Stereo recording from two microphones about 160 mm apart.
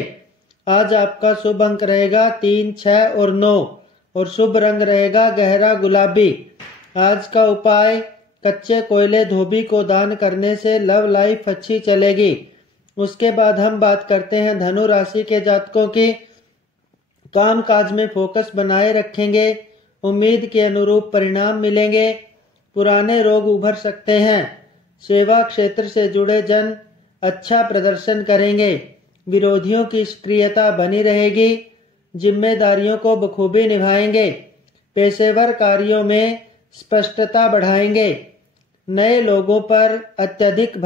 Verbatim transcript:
आज आपका शुभ अंक रहेगा तीन, छह और नौ और शुभ रंग रहेगा गहरा गुलाबी। आज का उपाय, कच्चे कोयले धोबी को दान करने से लव लाइफ अच्छी चलेगी। उसके बाद हम बात करते हैं धनु राशि के जातकों की। काम काज में फोकस बनाए रखेंगे, उम्मीद के अनुरूप परिणाम मिलेंगे, पुराने रोग उभर सकते हैं। सेवा क्षेत्र से जुड़े जन अच्छा प्रदर्शन करेंगे, विरोधियों की सक्रियता बनी रहेगी, जिम्मेदारियों को बखूबी निभाएंगे, पेशेवर कार्यों में स्पष्टता बढ़ाएंगे, नए लोगों पर अत्यधिक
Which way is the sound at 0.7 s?
35° left (ahead or behind).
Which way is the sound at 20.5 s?
35° left (ahead or behind).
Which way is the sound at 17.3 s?
35° left (ahead or behind).